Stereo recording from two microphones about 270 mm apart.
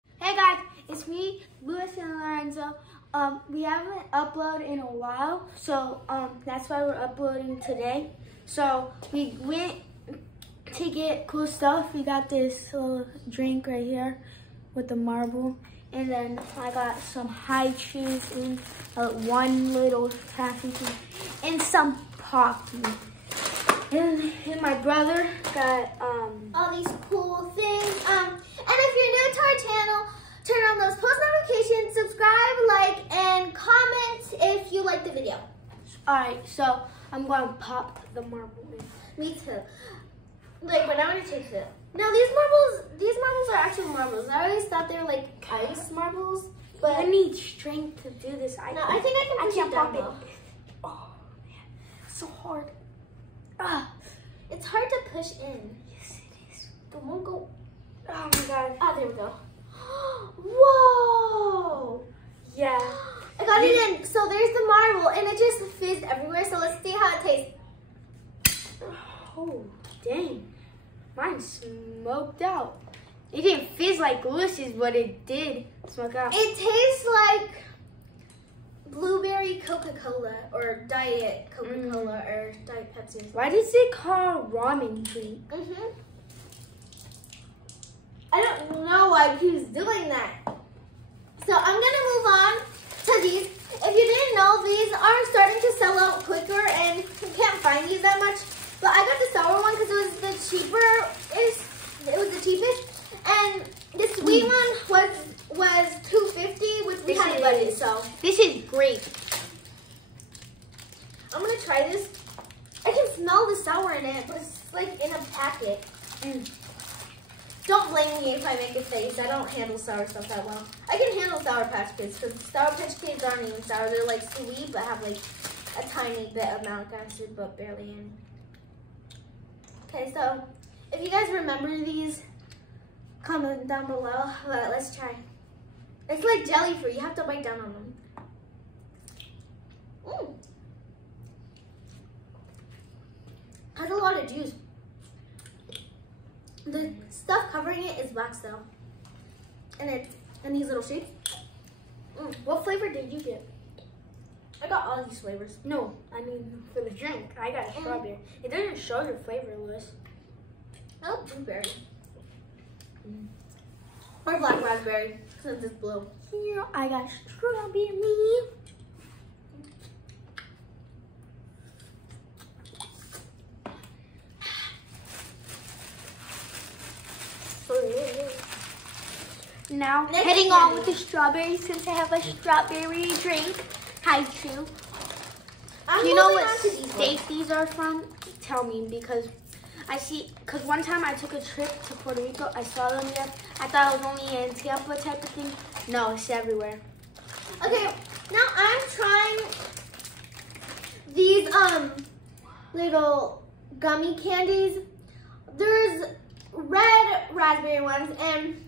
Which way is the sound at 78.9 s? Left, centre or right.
Centre.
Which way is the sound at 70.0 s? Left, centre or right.
Centre.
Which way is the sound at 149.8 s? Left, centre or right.
Centre.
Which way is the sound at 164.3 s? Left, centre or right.
Centre.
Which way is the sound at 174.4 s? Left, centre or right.
Centre.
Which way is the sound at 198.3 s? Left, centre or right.
Centre.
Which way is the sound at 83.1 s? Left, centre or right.
Centre.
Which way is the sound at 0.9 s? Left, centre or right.
Centre.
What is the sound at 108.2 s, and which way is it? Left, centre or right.
A woman's voice, centre.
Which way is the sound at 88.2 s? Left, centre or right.
Centre.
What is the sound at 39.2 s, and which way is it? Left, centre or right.
A woman's voice, centre.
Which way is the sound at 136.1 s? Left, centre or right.
Centre.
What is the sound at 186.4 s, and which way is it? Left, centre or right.
A child's voice, centre.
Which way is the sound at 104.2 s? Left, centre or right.
Centre.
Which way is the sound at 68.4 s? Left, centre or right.
Centre.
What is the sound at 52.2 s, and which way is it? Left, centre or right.
A woman's voice, centre.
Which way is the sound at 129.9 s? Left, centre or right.
Centre.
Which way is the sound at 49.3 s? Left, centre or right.
Centre.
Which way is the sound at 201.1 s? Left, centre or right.
Centre.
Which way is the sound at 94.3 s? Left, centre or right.
Centre.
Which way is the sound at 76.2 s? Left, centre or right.
Centre.